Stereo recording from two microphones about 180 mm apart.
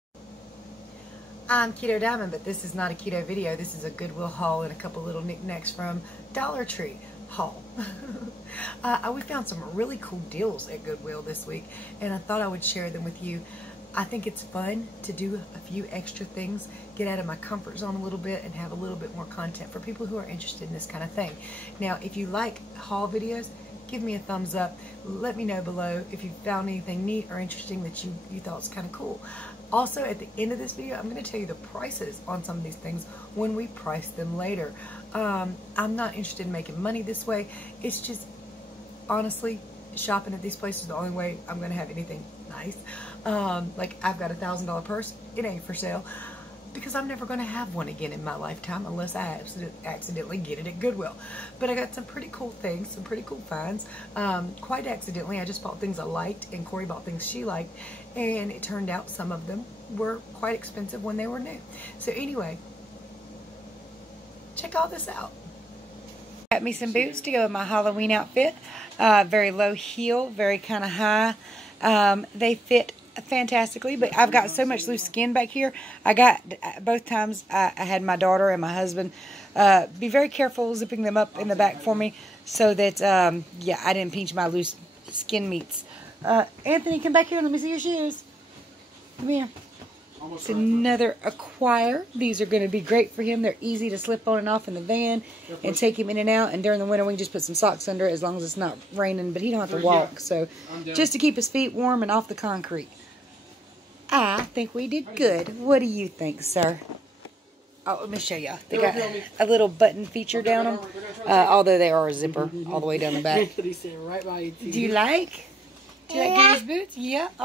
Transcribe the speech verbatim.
I'm Keto Diamond, but this is not a keto video. This is a Goodwill haul and a couple little knickknacks from Dollar Tree haul. uh, we found some really cool deals at Goodwill this week, and I thought I would share them with you. I think it's fun to do a few extra things, get out of my comfort zone a little bit, and have a little bit more content for people who are interested in this kind of thing. Now, if you like haul videos, give me a thumbs up. Let me know below if you found anything neat or interesting that you, you thought was kind of cool. Also, at the end of this video, I'm going to tell you the prices on some of these things when we price them later. Um, I'm not interested in making money this way. It's just, honestly, shopping at these places is the only way I'm going to have anything nice. Um, like, I've got a thousand dollar purse. It ain't for sale, because I'm never going to have one again in my lifetime unless I accidentally get it at Goodwill. But I got some pretty cool things, some pretty cool finds. Um, quite accidentally, I just bought things I liked, and Corey bought things she liked, and it turned out some of them were quite expensive when they were new. So anyway, check all this out. Got me some boots to go with my Halloween outfit. Uh, very low heel, very kind of high. Um, they fit fantastically, but I've got so much loose skin back here. I got both times I, I had my daughter and my husband uh, be very careful zipping them up in the back for me, so that um, yeah, I didn't pinch my loose skin meats. Uh, Anthony, come back here and let me see your shoes. Come here. It's another Acquire. These are going to be great for him. They're easy to slip on and off in the van and take him in and out. And during the winter, we can just put some socks under it as long as it's not raining. But he don't have to walk. So just to keep his feet warm and off the concrete. I think we did good. What do you think, sir? Oh, let me show you. They got a little button feature down them. Uh, although they are a zipper all the way down the back. Do you like? Do you like these boots? Yeah.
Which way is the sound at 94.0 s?
10° right (ahead or behind).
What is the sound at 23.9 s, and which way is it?
A woman's voice, 5° left (ahead or behind).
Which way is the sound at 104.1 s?
5° right (ahead or behind).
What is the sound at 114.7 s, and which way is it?
A man's voice, 5° right (ahead or behind).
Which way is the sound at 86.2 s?
20° right (ahead or behind).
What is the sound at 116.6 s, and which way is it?
A man's voice, 5° right (ahead or behind).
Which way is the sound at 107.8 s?
10° right (ahead or behind).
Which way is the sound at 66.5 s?
5° left (ahead or behind).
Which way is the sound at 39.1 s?
10° left (ahead or behind).